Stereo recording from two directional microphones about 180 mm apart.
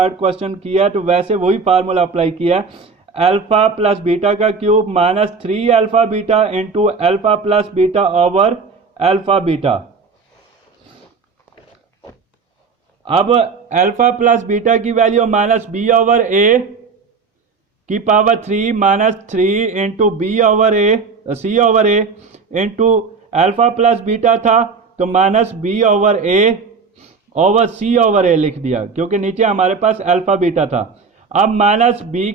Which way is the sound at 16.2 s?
45° right (ahead or behind).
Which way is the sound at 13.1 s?
35° right (ahead or behind).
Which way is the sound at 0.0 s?
35° right (ahead or behind).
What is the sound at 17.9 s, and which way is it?
Speech, 45° right (ahead or behind).